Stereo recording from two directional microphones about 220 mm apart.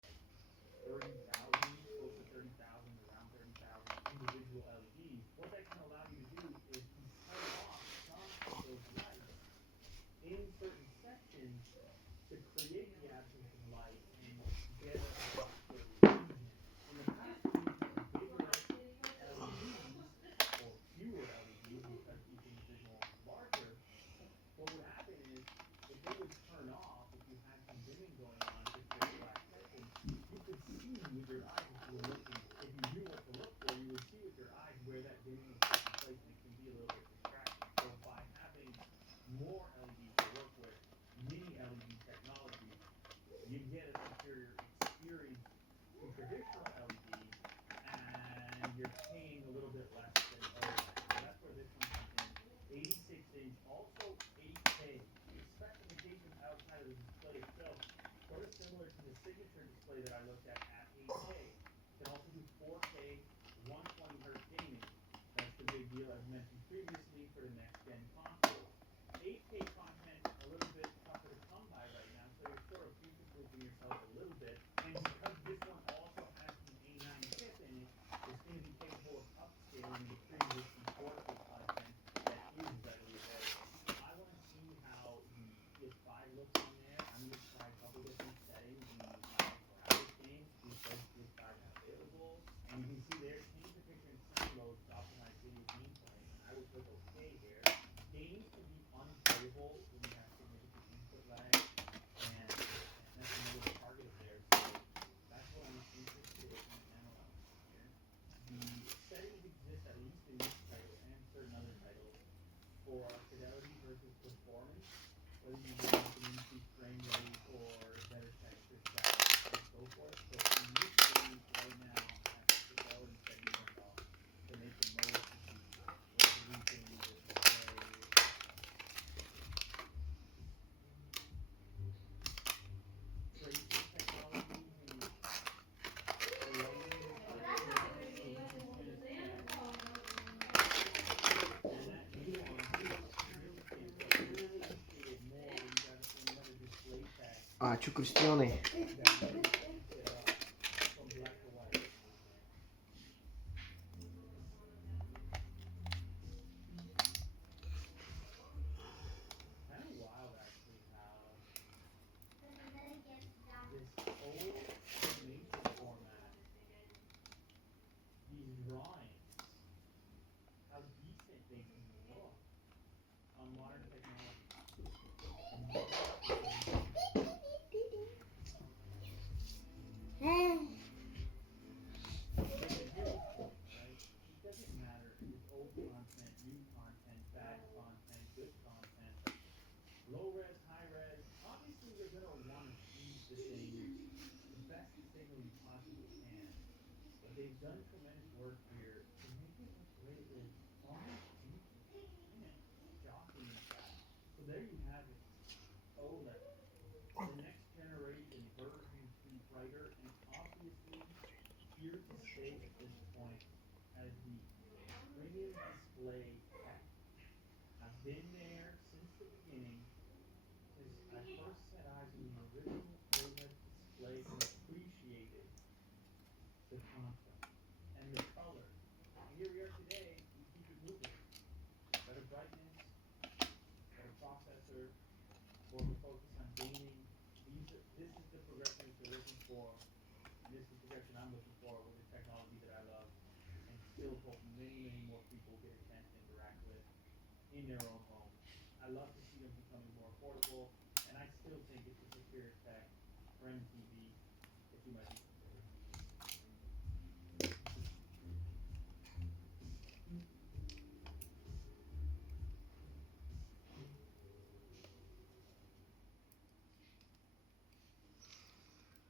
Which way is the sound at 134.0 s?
Centre (ahead or behind).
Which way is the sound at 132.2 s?
Centre (ahead or behind).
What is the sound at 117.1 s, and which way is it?
Speech, centre (ahead or behind).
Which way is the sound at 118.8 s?
Centre (ahead or behind).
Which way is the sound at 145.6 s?
Centre (ahead or behind).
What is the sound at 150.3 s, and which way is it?
Shuffling cards, 5° right (ahead or behind).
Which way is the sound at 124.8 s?
5° right (ahead or behind).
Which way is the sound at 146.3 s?
Centre (ahead or behind).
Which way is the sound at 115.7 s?
25° right (ahead or behind).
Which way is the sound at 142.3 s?
5° left (ahead or behind).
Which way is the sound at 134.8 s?
Centre (ahead or behind).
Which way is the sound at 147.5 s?
5° left (ahead or behind).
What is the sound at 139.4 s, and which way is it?
Crumpling, centre (ahead or behind).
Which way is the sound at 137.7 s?
5° left (ahead or behind).